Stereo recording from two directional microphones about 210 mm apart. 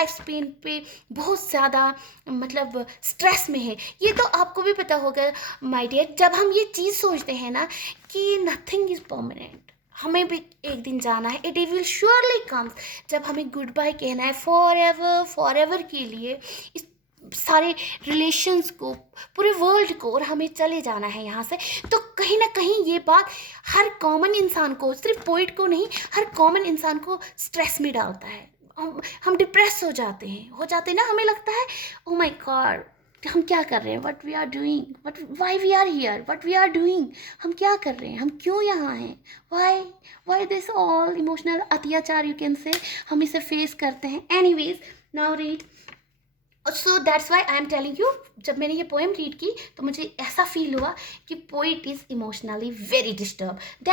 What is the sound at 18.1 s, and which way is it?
A woman's voice, 35° right (ahead or behind).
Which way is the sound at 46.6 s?
45° right (ahead or behind).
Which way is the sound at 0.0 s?
45° right (ahead or behind).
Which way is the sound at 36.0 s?
45° right (ahead or behind).